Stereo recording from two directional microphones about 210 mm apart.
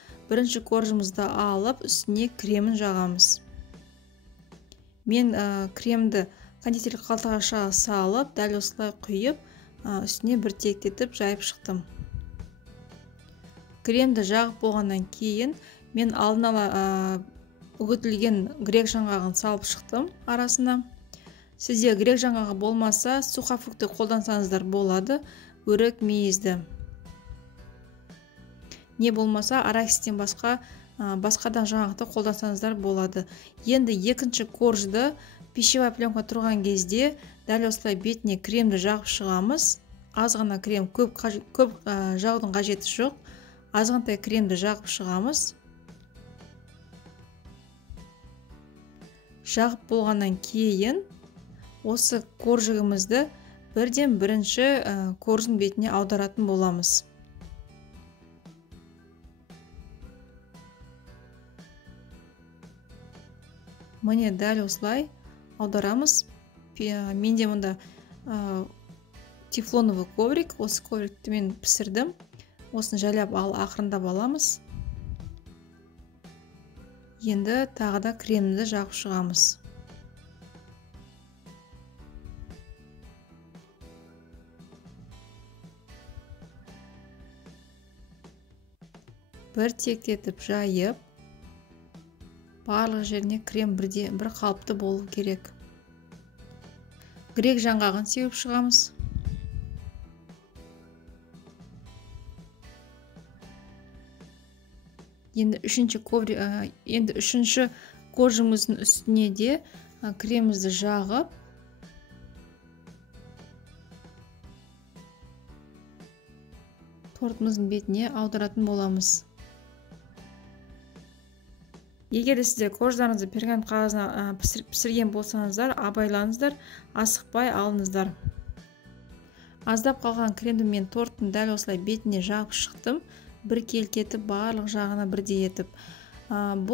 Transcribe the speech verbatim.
Бірінші коржымызды алып, үстіне кремін жағамыз. Мен ә, кремді кондитерлік қалтаға салып, дәл осылай құйып, ә, үстіне бір тектетіп жайып шықтым. Кремді жағып болғаннан кейін мен алдын ала ә, үгітілген грек жаңғағын салып шықтым арасына. Сізде грек жаңғағы болмаса, сухофрукты қолдансаңыздар болады, өрік, мейізді. Не болмаса, арахистен басқа ә, басқадан жаңғақты қолдансаңыздар болады. Енді екінші коржды пищевая пленка тұрған кезде дәл осылай бетіне кремді жағып шығамыз. Аз ғана крем, көп, көп ә, жағудың қажеті жоқ. Азғантай кремді жағып шығамыз. Жағып болғаннан кейін осы коржығымызды бірден бірінші ә, коржың бетіне аударатын боламыз. Міне дәл осылай аударамыз. Менде мұнда ә, тефлоновый коврик. Осы коврикті мен пісірдім. Осын жайлап ал ақырындап аламыз. Енді тағы да кремді жағып шығамыз. Бір тектетіп жайып, барлық жеріне крем бірде бір қалыпты болу керек. Грек жаңғағын сеуіп шығамыз. Енді үшінші коври, ә, енді үшінші коржымыздың үстіне де ә, кремімізді жағып, тортымыздың бетіне аударатын боламыз. Егер сізде корждарыңызды пергамент қағазына ә, пісір, пісірген болсаңыздар, абайлаңыздар, асықпай алыңыздар. Аздап қалған кремді мен торттың дәл осылай бетіне жағып шықтым. Бір келкетіп барлық жағына бірдей етіп. Бұл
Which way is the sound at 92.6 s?
45° left (ahead or behind).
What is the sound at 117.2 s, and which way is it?
A woman's voice, 40° left (ahead or behind).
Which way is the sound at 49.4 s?
45° left (ahead or behind).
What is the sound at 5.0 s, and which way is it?
A woman's voice, 45° left (ahead or behind).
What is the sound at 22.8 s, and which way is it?
Speech, 45° left (ahead or behind).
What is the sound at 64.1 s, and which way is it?
A woman's voice, 45° left (ahead or behind).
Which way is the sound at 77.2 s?
45° left (ahead or behind).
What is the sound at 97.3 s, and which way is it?
Speech, 45° left (ahead or behind).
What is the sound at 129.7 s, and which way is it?
A woman's voice, 45° left (ahead or behind).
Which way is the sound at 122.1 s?
55° left (ahead or behind).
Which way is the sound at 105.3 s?
45° left (ahead or behind).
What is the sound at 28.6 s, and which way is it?
Speech, 45° left (ahead or behind).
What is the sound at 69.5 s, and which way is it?
A woman's voice, 45° left (ahead or behind).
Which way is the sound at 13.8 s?
45° left (ahead or behind).